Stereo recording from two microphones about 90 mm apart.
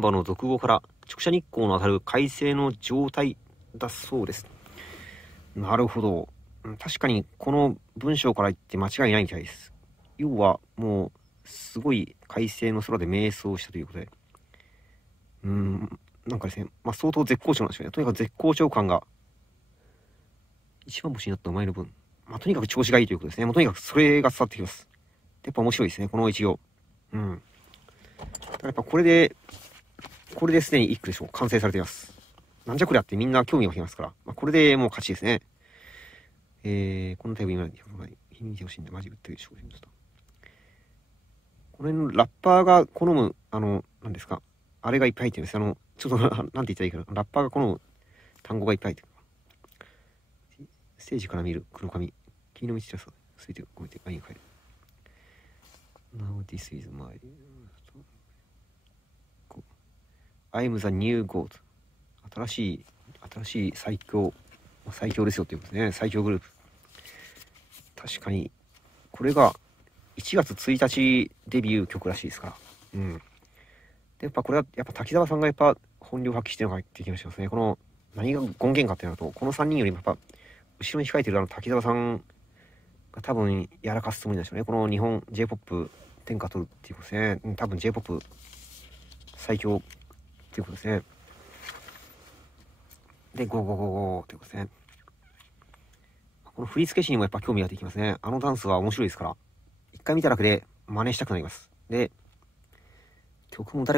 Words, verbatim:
場の俗語から直射日光の当たる快晴の状態だそうです。なるほど。確かにこの文章から言って間違いないみたいです。要はもうすごい快晴の空で瞑想したということで、うーんなんかですね、まあ相当絶好調なんでしょうね。とにかく絶好調感が一番星になったお前の分、まあとにかく調子がいいということですね。もうとにかくそれが伝わってきます。やっぱ面白いですね、この一行。うん。やっぱこれでこれですでに一句でしょう完成されています。なんじゃこりゃってみんな興味が湧きますから、まあ、これでもう勝ちですね。えー、このタイプ今日見てほしいんでマジ売ってるでしょう。この辺のラッパーが好むあの何ですかあれがいっぱい入ってるんです。あのちょっとなんて言ったらいいかな、ラッパーが好む単語がいっぱい入ってる。ステージから見る黒髪、君の道だそうすべて込めて愛に変える。Now this is my I'm the new god。 新しい新しい最強最強ですよっていうことですね。最強グループ。確かにこれがいちがつついたちデビュー曲らしいですから。うん。でやっぱこれはやっぱ滝沢さんがやっぱ本領発揮してるのがって気がしますね。この何が権限かってなると、このさんにんよりもやっぱ後ろに控えてるあの滝沢さんが多分やらかすつもりなんでしょうね。この日本 J-ポップ 天下取るっていうことですね。多分 J-ポップ 最強っていうことですね。でゴーゴーゴーゴーっていうことですね。この振付師にもやっぱ興味が出てきますね。あのダンスは面白いですから、一回見ただけで真似したくなります。で曲も誰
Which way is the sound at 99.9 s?
35° left (ahead or behind).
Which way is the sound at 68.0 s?
10° left (ahead or behind).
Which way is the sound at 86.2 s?
35° left (ahead or behind).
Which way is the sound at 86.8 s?
15° left (ahead or behind).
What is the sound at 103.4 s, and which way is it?
Speech, 45° left (ahead or behind).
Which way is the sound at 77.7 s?
Centre (ahead or behind).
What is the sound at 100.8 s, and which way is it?
Speech, 15° left (ahead or behind).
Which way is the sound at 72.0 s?
25° left (ahead or behind).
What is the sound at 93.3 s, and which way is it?
Speech, 15° left (ahead or behind).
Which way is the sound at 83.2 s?
20° left (ahead or behind).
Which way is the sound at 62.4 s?
5° left (ahead or behind).